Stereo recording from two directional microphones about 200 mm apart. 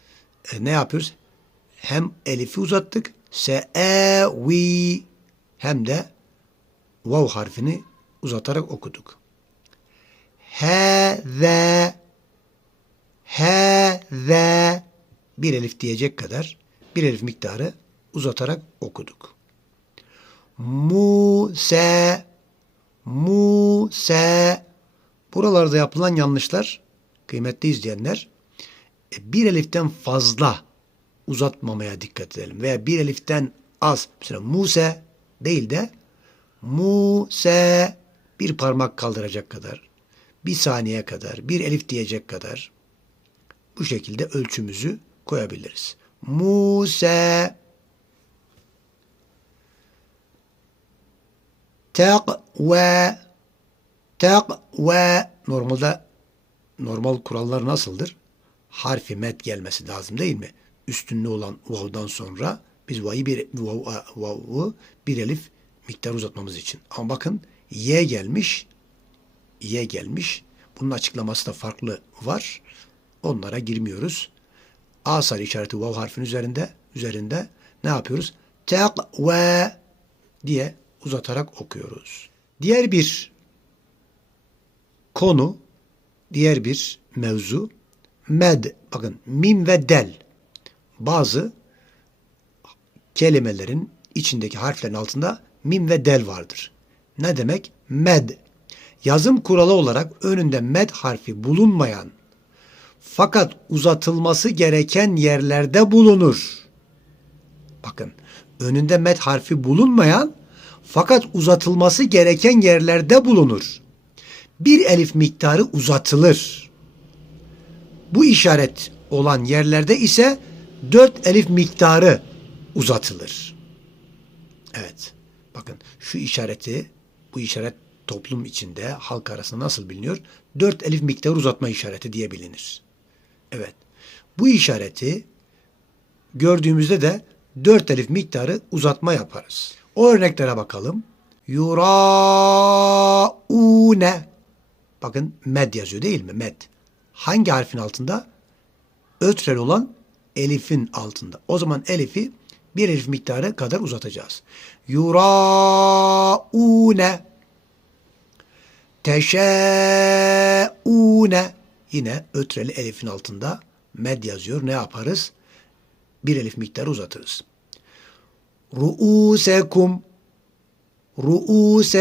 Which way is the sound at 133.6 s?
15° left (ahead or behind).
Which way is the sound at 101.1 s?
5° left (ahead or behind).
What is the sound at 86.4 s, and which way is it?
A man's voice, 15° left (ahead or behind).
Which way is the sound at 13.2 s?
15° left (ahead or behind).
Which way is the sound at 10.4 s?
15° left (ahead or behind).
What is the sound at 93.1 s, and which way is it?
A man's voice, 15° left (ahead or behind).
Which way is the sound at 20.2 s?
10° left (ahead or behind).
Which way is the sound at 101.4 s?
15° left (ahead or behind).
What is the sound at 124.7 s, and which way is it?
A man's voice, 15° left (ahead or behind).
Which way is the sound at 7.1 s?
15° left (ahead or behind).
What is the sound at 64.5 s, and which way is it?
Speech, 15° left (ahead or behind).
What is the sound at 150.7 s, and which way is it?
Speech, 10° left (ahead or behind).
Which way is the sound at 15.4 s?
15° left (ahead or behind).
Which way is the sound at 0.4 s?
15° left (ahead or behind).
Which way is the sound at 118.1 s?
15° left (ahead or behind).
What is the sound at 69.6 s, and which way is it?
Speech, 10° left (ahead or behind).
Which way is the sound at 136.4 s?
15° left (ahead or behind).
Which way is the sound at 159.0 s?
15° left (ahead or behind).